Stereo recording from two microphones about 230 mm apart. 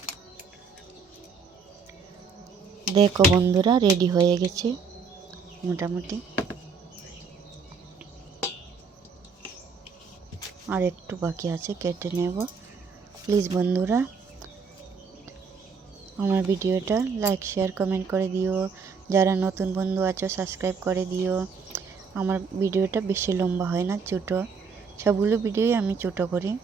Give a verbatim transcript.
দেখো বন্ধুরা, রেডি হয়ে গেছে মোটামুটি। আর একটু বাকি আছে, কেটে নেব। প্লিজ বন্ধুরা আমার ভিডিওটা লাইক শেয়ার কমেন্ট করে দিও। যারা নতুন বন্ধু আছো সাবস্ক্রাইব করে দিও। আমার ভিডিওটা বেশি লম্বা হয় না, ছোটো, সবগুলো ভিডিওই আমি ছোটো করি।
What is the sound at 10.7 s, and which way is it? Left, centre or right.
Speech, centre.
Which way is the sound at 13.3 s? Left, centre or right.
Centre.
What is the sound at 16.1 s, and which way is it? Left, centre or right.
Speech, centre.